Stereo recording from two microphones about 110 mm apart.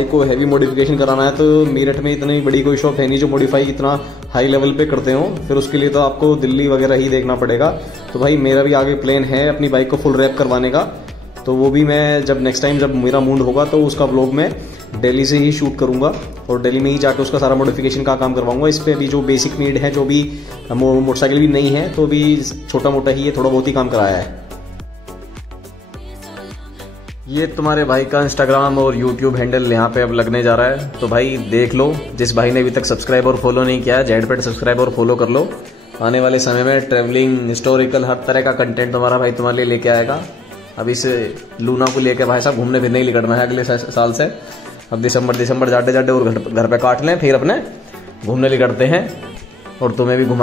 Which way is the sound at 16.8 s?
30° left (ahead or behind).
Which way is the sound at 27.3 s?
25° left (ahead or behind).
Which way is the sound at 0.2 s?
55° left (ahead or behind).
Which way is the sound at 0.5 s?
45° left (ahead or behind).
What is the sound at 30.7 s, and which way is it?
Speech, centre (ahead or behind).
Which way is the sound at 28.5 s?
5° left (ahead or behind).